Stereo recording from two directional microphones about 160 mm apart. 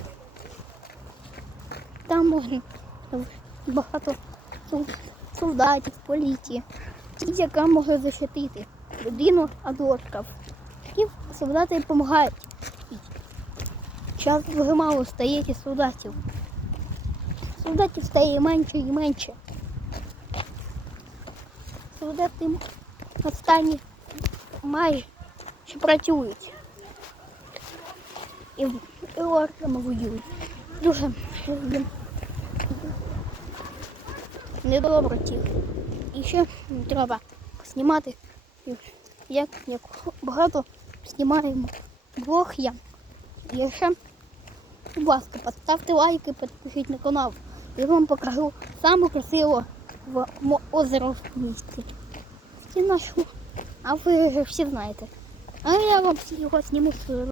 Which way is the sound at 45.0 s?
25° right (ahead or behind).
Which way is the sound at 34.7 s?
10° right (ahead or behind).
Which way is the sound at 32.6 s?
60° left (ahead or behind).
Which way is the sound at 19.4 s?
70° left (ahead or behind).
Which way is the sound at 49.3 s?
20° right (ahead or behind).